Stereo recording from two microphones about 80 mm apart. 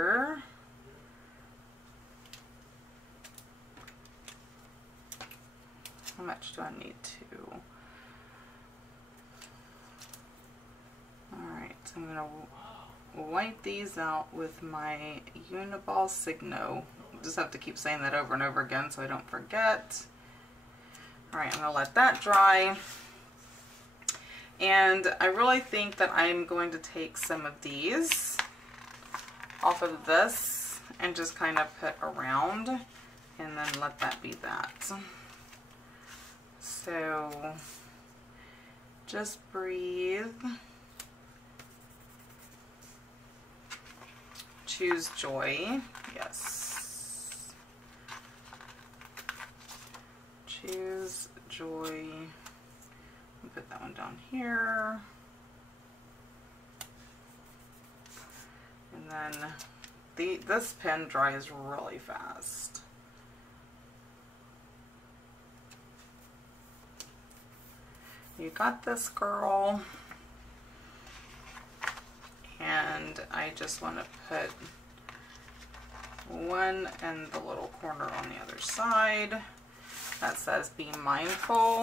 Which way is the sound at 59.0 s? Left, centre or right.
Centre.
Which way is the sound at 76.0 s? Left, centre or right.
Centre.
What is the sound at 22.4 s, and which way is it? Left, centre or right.
A woman's voice, centre.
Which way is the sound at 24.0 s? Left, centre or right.
Centre.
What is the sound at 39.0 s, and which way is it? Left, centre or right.
A woman's voice, centre.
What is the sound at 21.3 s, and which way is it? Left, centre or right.
A woman's voice, centre.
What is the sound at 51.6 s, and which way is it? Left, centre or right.
Speech, centre.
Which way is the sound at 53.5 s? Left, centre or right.
Centre.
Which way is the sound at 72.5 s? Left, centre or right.
Centre.